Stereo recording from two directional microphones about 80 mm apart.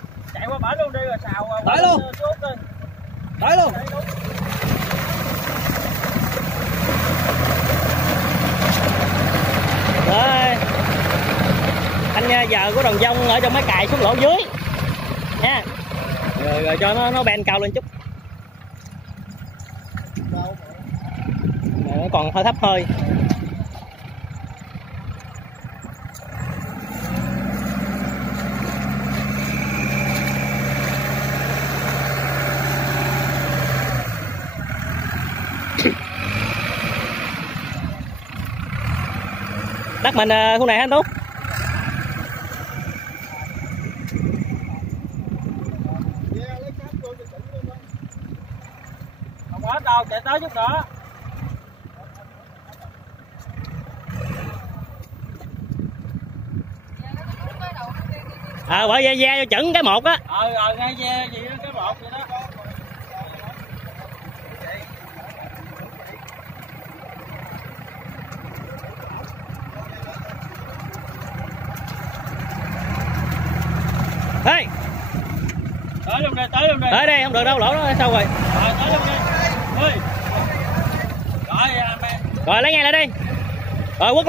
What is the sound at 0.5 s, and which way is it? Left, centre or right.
Speech, left.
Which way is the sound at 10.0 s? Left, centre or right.
Left.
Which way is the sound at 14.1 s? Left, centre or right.
Centre.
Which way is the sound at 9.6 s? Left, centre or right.
Centre.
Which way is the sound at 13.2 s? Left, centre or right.
Centre.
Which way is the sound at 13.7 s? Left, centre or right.
Centre.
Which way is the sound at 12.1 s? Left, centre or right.
Left.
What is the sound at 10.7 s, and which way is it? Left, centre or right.
Vehicle, centre.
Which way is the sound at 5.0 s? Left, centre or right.
Left.